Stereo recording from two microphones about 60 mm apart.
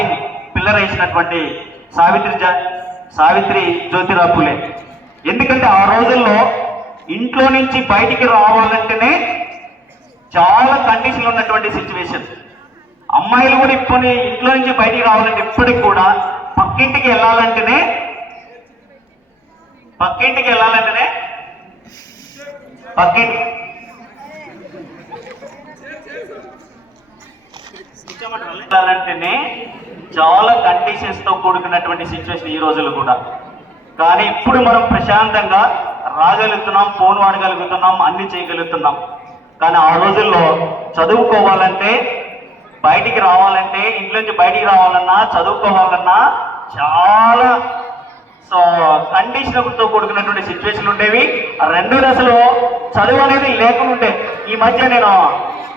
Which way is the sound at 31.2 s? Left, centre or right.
Right.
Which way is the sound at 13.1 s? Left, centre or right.
Right.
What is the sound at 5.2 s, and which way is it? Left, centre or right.
A man's voice, right.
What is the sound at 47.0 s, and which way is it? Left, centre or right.
A man's voice, centre.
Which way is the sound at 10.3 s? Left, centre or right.
Right.